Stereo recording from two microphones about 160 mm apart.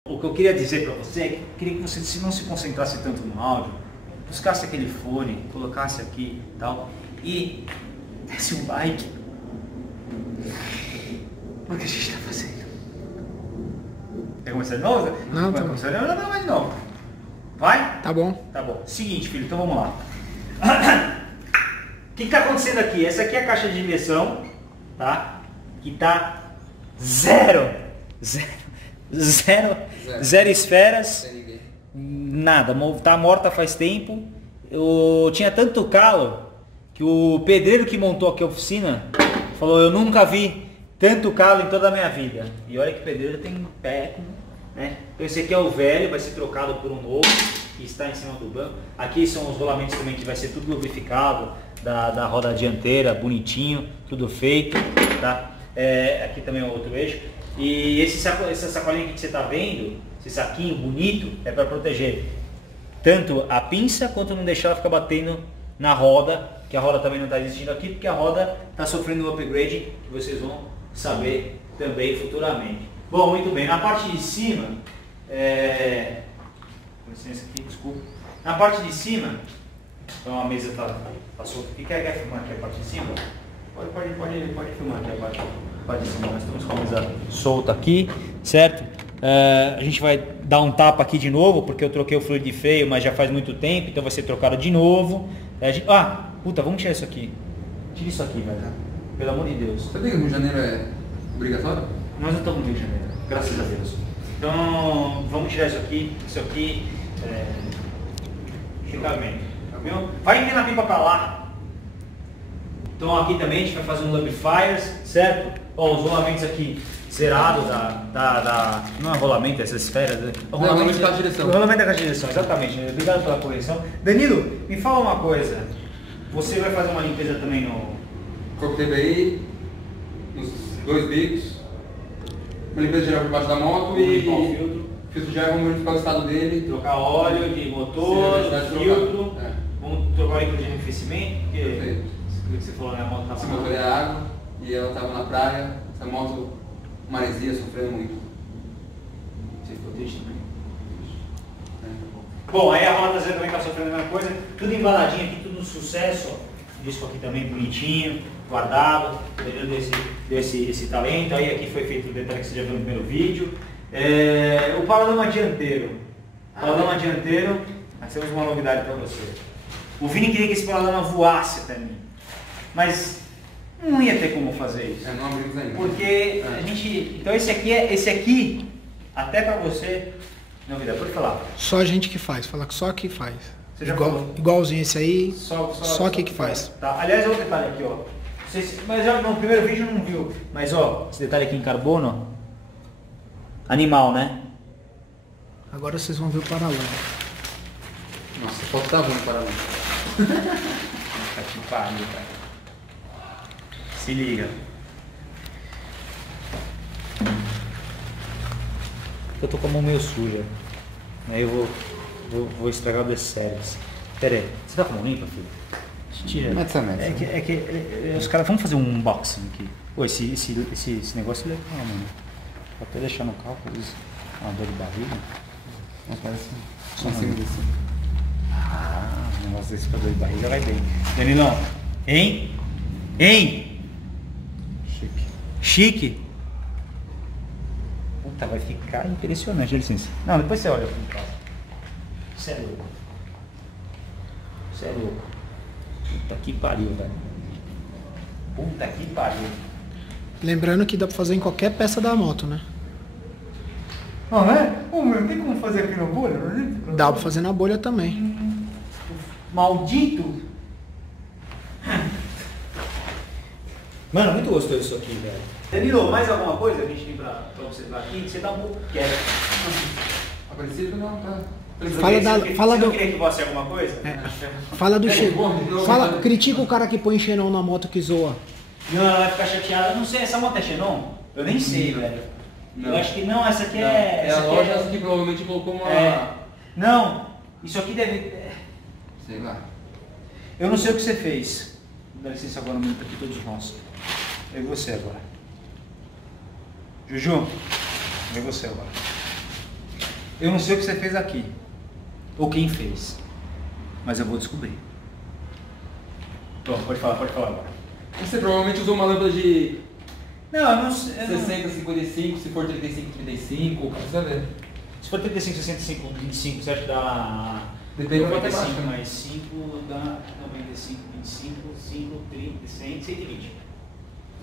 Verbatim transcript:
O que eu queria dizer para você é que eu queria que você se não se concentrasse tanto no áudio, buscasse aquele fone, colocasse aqui e tal, e desse um like no que a gente está fazendo. Quer começar de novo? Não, tá começar de novo? Não, não, vai de novo. Vai? Tá bom. Tá bom. Seguinte, filho, então vamos lá. O que está acontecendo aqui? Essa aqui é a caixa de direção, tá? Que tá zero. Zero. Zero. Zero, zero esferas. Sem ninguém. Nada. Tá morta faz tempo. Eu tinha tanto calo que o pedreiro que montou aqui a oficina falou: eu nunca vi tanto calo em toda a minha vida. E olha que pedreiro tem pé, né? Então esse aqui é o velho, vai ser trocado por um novo que está em cima do banco. Aqui são os rolamentos também, que vai ser tudo lubrificado, da, da roda dianteira, bonitinho, tudo feito, tá? É, aqui também é outro eixo. E esse saco, essa sacolinha aqui que você está vendo, esse saquinho bonito, é para proteger tanto a pinça quanto não deixar ela ficar batendo na roda, que a roda também não está existindo aqui, porque a roda está sofrendo um upgrade que vocês vão saber também futuramente. Bom, muito bem, na parte de cima, é... com licença aqui, desculpa. Na parte de cima, então a mesa está tá solta aqui. Quer, quer filmar aqui a parte de cima? Pode, pode, pode, pode filmar aqui a parte, a parte de cima. Nós estamos com a mesa solta aqui, certo? É, a gente vai dar um tapa aqui de novo, porque eu troquei o fluido de freio, mas já faz muito tempo, então vai ser trocado de novo. É, gente... Ah, puta, vamos tirar isso aqui. Tira isso aqui, velho. Pelo amor de Deus. Você sabia que o Rio de Janeiro é obrigatório? Nós não estamos no Rio de Janeiro, graças a Deus. Então, vamos tirar isso aqui, isso aqui, é... checamento, tá bom? Vai entender a pipa para lá. Então aqui também a gente vai fazer um lubrifiers, certo? Ó, os rolamentos aqui zerados da, da, da... Não é rolamento, essas esferas. Né? O rolamento da caixa de direção. O rolamento da caixa de direção, exatamente. Obrigado pela correção. Danilo, me fala uma coisa. Você vai fazer uma limpeza também no... Corpo T B I, nos dois bicos. Uma limpeza geral por baixo da moto e o filtro. Filtro de ar, vamos verificar o estado dele. Trocar óleo de motor, filtro. É. Vamos trocar o líquido de arrefecimento, porque Perfeito. o que você falou, né? A moto estava... Esse motor é água e ela estava na praia. Essa moto, maresia, sofrendo muito. Você ficou triste também? É. Bom, aí a roda traseira também está sofrendo a mesma coisa. Tudo embaladinho aqui, tudo sucesso. Ó. Disco aqui também bonitinho, guardado, desse, desse esse talento. Aí aqui foi feito o detalhe que você já viu no primeiro vídeo. É, o panorama dianteiro. O panorama dianteiro, nós temos uma novidade para você. O Vini queria que esse panorama voasse até mim, mas Não ia ter como fazer isso. É, não abrimos ainda. Porque é. a gente... Então esse aqui, é, esse aqui até pra você... Não, Vida, pode falar. Só a gente que faz. Fala que só que faz. Você já Igual, falou? Igualzinho esse aí, só, só, só que que faz. Tá. Aliás, outro detalhe aqui, ó. Vocês, mas já no primeiro vídeo não viu. Mas ó, esse detalhe aqui em carbono. Animal, né? Agora vocês vão ver o paralelo. Nossa, foto tá ruim o paralelo. Tá que pariu, cara. Se liga. Eu tô com a mão meio suja. Aí eu vou, vou, vou estragar o desservice. Pera aí, você tá com a mão limpa, filho? Tira. Metsa, metsa, é que, é que é, os caras vão fazer um unboxing aqui. Pô, esse, esse, esse, esse negócio é legal, mano. Vou até deixar no carro, por isso. Uma dor de barriga. É, parece um consigo desse. Ah, um negócio desse pra dor de barriga vai bem. Danilão, hein? Hein? Chique. Chique? Puta, vai ficar impressionante, dá licença. Não, depois você olha aqui em casa. Você é louco. Você é louco. Puta que pariu, velho. Puta que pariu. Lembrando que dá pra fazer em qualquer peça da moto, né? Ah, é? Pô, meu, tem como fazer aqui na bolha? Dá pra fazer na bolha também. Hum, maldito! Mano, muito gostoso isso aqui, velho. Danilo, mais alguma coisa que a gente tem pra, pra observar aqui? Você tá um pouco quieto. A princípio não, tá. Fala da, você fala você do... não queria que fosse alguma coisa? É. Fala do cheiro. Fala, critica o cara que põe xenon na moto que zoa. Não, ela vai ficar chateada. Não sei, essa moto é xenon? Eu nem sei, hum. velho. Não. Eu acho que não, essa aqui não. é... É a loja é... que provavelmente colocou uma... É. Não, isso aqui deve... Sei lá. Eu não sei o que você fez. Dá licença agora um minuto aqui, todos nós. É você agora. Juju, é você agora. Eu não sei o que você fez aqui. Ou quem fez. Mas eu vou descobrir. Bom, pode falar, pode falar agora. Você provavelmente usou uma lâmpada de... Não, eu não sei. sessenta, cinquenta e cinco, se for trinta e cinco, trinta e cinco, precisa ver. Se for trinta e cinco, sessenta e cinco, vinte e cinco, você acha que dá... Depende do noventa e cinco mais cinco, dá noventa e cinco, vinte e cinco, cinco, trinta, cem, cento e vinte.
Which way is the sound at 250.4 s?
Centre (ahead or behind).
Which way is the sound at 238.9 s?
40° left (ahead or behind).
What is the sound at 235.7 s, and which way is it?
A man's voice, 90° left.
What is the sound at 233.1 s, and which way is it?
A man's voice, 65° left (ahead or behind).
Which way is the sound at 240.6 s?
10° left (ahead or behind).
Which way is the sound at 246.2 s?
40° left (ahead or behind).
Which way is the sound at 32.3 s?
55° left (ahead or behind).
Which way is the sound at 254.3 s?
30° left (ahead or behind).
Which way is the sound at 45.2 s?
Centre (ahead or behind).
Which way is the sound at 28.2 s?
45° left (ahead or behind).